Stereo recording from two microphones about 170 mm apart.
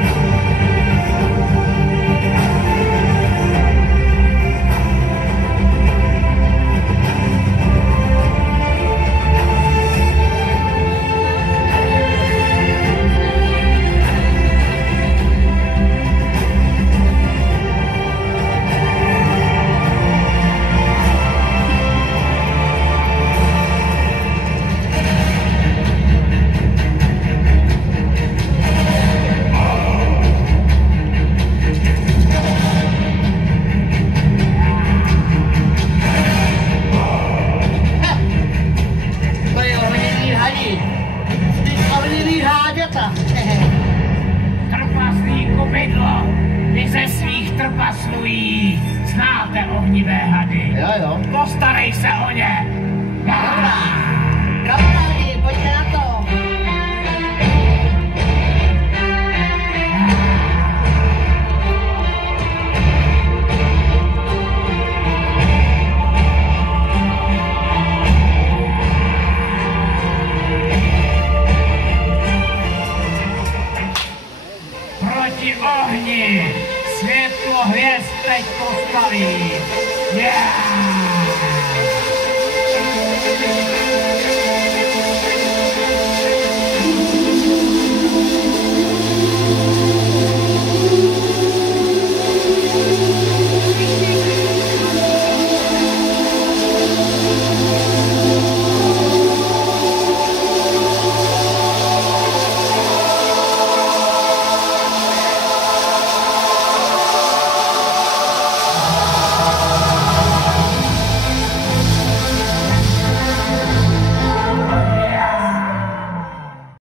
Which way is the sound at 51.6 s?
55° right (ahead or behind).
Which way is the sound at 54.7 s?
60° right (ahead or behind).